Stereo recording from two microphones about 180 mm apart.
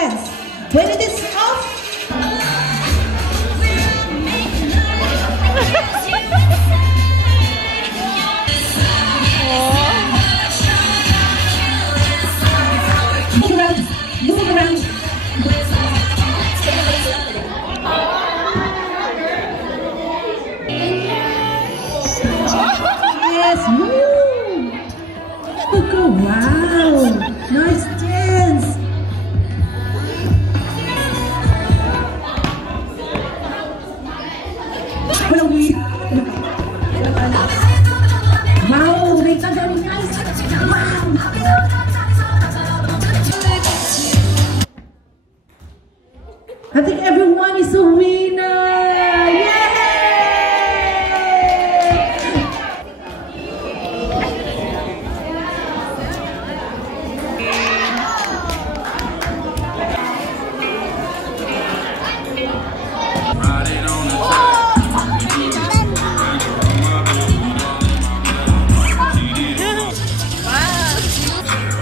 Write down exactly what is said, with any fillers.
When it is off, move around, move around. Yes, woo! Wow, nice dance. Wow, Rita, very nice. Wow. I think everyone is a winner. Yay!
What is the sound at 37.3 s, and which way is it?
Music, 60° left (ahead or behind).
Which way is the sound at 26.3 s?
70° left (ahead or behind).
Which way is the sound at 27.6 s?
65° left (ahead or behind).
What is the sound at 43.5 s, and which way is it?
Music, 60° left (ahead or behind).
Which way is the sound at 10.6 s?
65° left (ahead or behind).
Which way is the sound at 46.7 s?
75° left (ahead or behind).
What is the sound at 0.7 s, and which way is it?
Speech, 60° left (ahead or behind).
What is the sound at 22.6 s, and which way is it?
Snicker, 20° right (ahead or behind).